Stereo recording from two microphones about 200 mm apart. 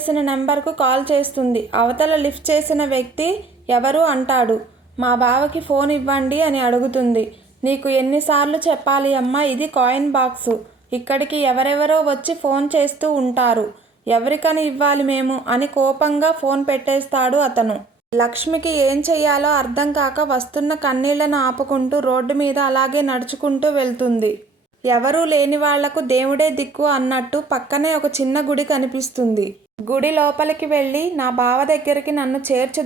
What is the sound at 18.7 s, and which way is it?
A woman's voice, 15° right (ahead or behind).